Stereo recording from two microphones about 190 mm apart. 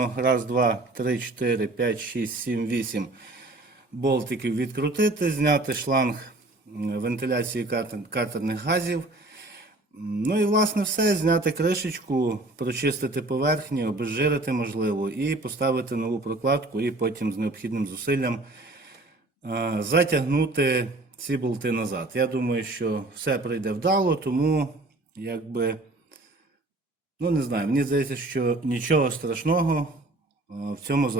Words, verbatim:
Раз, два, три, чотири, п'ять, шість, сім, вісім болтиків відкрутити, зняти шланг вентиляції картерних газів. Ну і власне все, зняти кришечку, прочистити поверхню, обезжирити можливо і поставити нову прокладку і потім з необхідним зусиллям затягнути ці болти назад. Я думаю, що все пройде вдало, тому якби, ну не знаю, мені здається, що нічого страшного в цьому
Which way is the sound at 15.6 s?
55° right (ahead or behind).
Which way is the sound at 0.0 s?
45° right (ahead or behind).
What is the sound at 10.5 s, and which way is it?
Speech, 70° right (ahead or behind).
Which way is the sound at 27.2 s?
55° right (ahead or behind).